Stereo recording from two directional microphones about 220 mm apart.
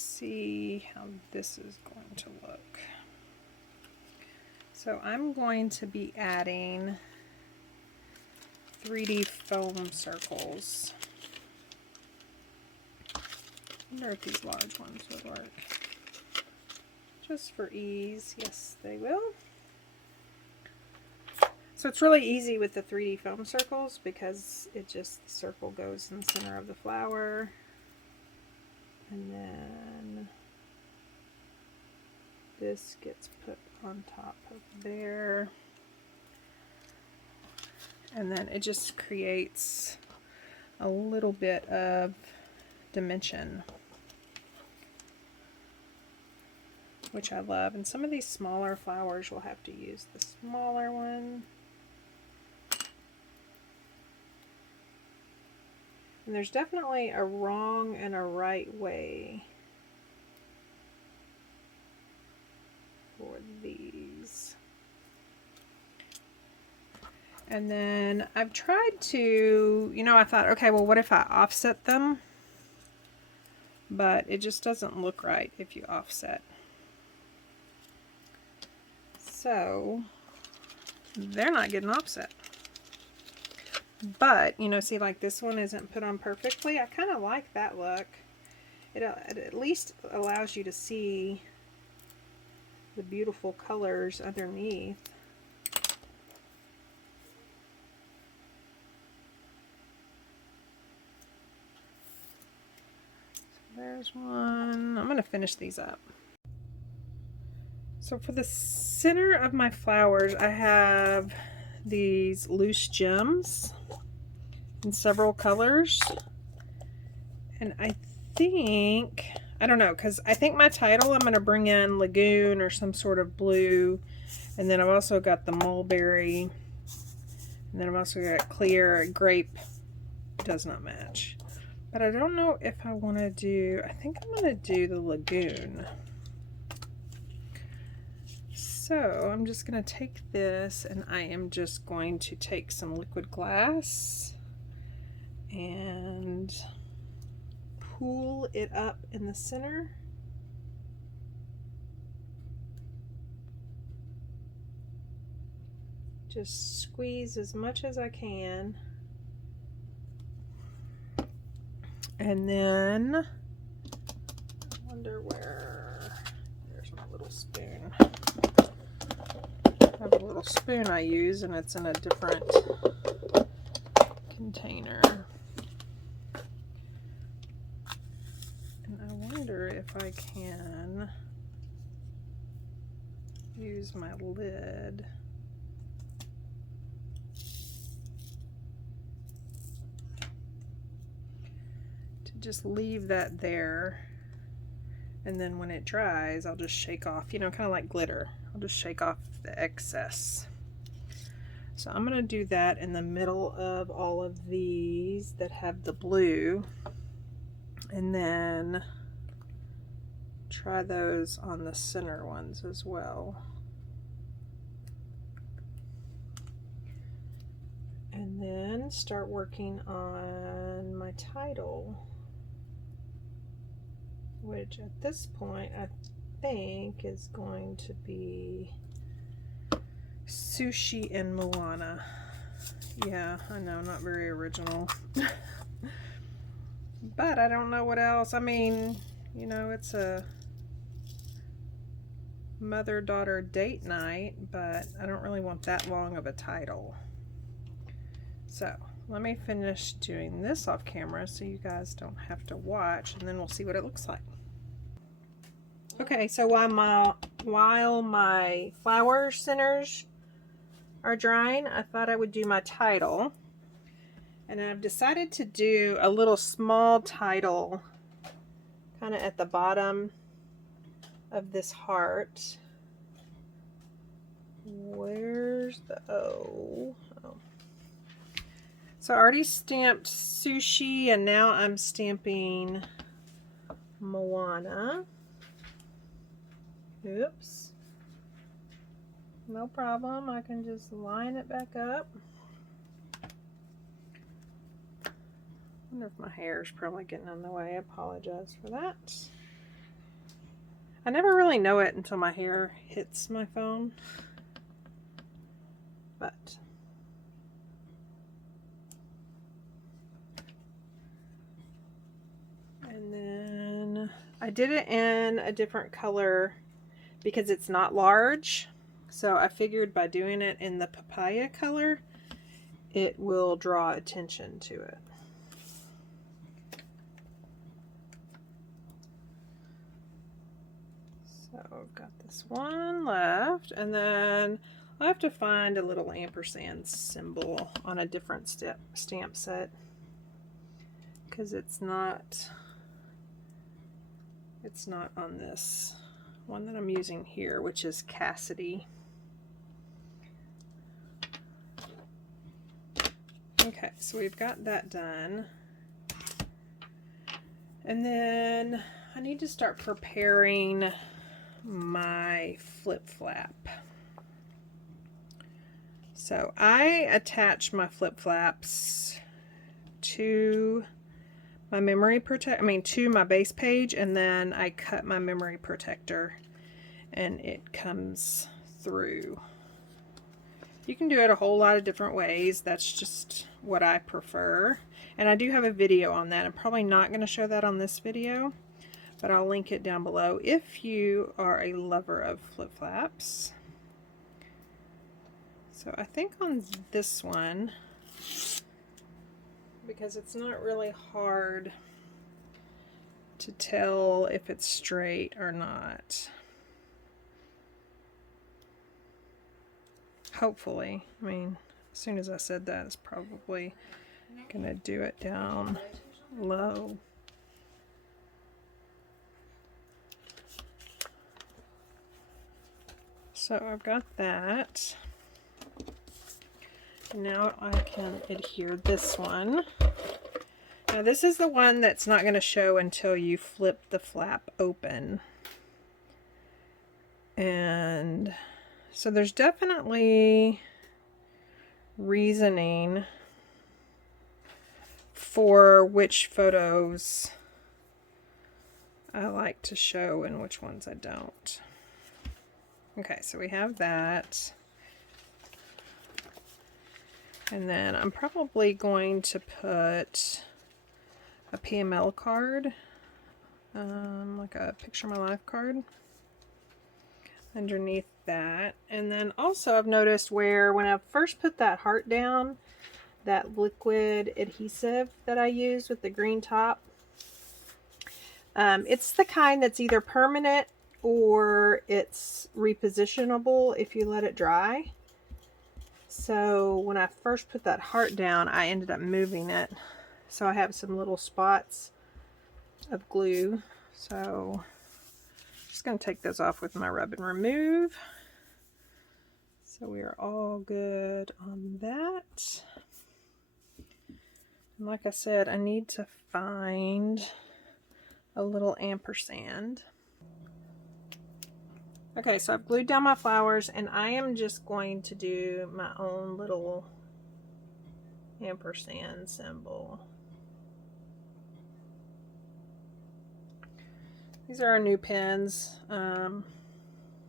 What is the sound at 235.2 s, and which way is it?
Speech, 50° left (ahead or behind).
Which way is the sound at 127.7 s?
30° left (ahead or behind).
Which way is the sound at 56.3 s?
35° left (ahead or behind).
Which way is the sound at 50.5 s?
40° left (ahead or behind).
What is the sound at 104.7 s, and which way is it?
Speech, 50° left (ahead or behind).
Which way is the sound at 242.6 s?
55° left (ahead or behind).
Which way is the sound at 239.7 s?
50° left (ahead or behind).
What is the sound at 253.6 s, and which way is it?
A woman's voice, 40° left (ahead or behind).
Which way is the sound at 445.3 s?
35° left (ahead or behind).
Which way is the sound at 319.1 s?
20° left (ahead or behind).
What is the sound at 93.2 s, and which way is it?
Speech, 40° left (ahead or behind).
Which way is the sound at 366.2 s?
35° left (ahead or behind).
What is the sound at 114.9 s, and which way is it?
Speech, 25° left (ahead or behind).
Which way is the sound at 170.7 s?
15° left (ahead or behind).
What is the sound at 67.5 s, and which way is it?
Speech, 50° left (ahead or behind).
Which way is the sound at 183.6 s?
45° left (ahead or behind).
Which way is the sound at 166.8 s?
20° right (ahead or behind).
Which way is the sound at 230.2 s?
45° left (ahead or behind).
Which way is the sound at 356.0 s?
35° left (ahead or behind).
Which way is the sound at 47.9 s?
35° left (ahead or behind).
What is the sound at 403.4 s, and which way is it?
Speech, 35° left (ahead or behind).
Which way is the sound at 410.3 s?
45° left (ahead or behind).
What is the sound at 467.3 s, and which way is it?
Speech, 35° left (ahead or behind).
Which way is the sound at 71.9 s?
50° left (ahead or behind).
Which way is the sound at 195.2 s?
45° left (ahead or behind).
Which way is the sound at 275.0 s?
10° right (ahead or behind).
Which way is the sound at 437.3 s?
40° left (ahead or behind).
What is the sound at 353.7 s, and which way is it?
Speech, 35° left (ahead or behind).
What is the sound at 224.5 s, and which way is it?
Speech, 25° left (ahead or behind).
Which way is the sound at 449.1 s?
40° left (ahead or behind).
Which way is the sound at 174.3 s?
20° left (ahead or behind).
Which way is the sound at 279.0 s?
15° left (ahead or behind).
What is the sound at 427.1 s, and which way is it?
Speech, 35° left (ahead or behind).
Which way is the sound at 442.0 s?
40° left (ahead or behind).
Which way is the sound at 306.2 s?
20° left (ahead or behind).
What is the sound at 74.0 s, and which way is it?
Speech, 30° left (ahead or behind).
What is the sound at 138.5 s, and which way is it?
A woman's voice, 40° left (ahead or behind).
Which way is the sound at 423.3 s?
35° left (ahead or behind).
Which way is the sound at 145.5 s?
30° left (ahead or behind).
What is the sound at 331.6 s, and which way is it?
Speech, 10° right (ahead or behind).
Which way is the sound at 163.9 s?
20° left (ahead or behind).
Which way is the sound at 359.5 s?
55° left (ahead or behind).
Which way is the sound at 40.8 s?
50° left (ahead or behind).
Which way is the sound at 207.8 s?
10° left (ahead or behind).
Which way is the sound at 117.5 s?
35° left (ahead or behind).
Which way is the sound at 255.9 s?
35° left (ahead or behind).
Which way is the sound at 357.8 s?
50° left (ahead or behind).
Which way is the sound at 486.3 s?
10° right (ahead or behind).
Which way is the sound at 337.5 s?
25° left (ahead or behind).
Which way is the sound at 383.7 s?
35° left (ahead or behind).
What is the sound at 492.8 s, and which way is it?
Speech, 5° right (ahead or behind).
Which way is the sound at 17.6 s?
60° left (ahead or behind).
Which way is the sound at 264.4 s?
55° left (ahead or behind).